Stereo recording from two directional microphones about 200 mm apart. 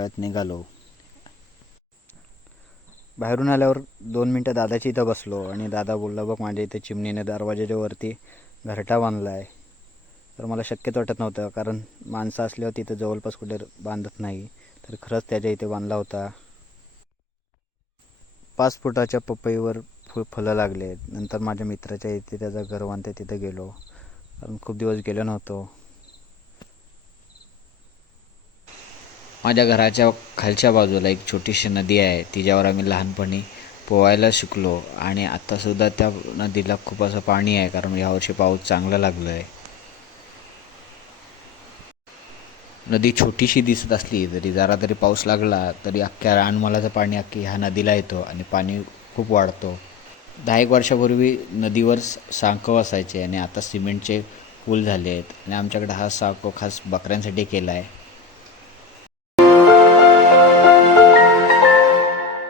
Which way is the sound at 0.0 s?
20° left (ahead or behind).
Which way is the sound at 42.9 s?
50° left (ahead or behind).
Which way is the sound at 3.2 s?
10° left (ahead or behind).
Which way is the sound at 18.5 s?
15° left (ahead or behind).